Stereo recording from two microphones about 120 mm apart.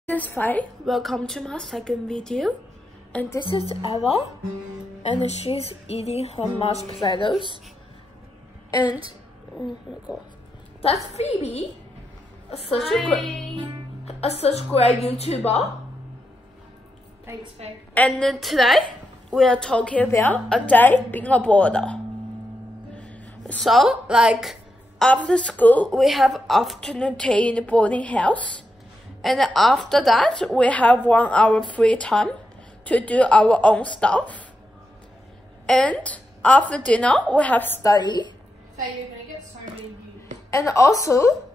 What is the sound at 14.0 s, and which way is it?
Speech, 60° left (ahead or behind).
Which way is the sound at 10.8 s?
60° left (ahead or behind).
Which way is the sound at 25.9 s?
Centre (ahead or behind).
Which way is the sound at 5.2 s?
60° left (ahead or behind).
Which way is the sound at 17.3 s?
20° right (ahead or behind).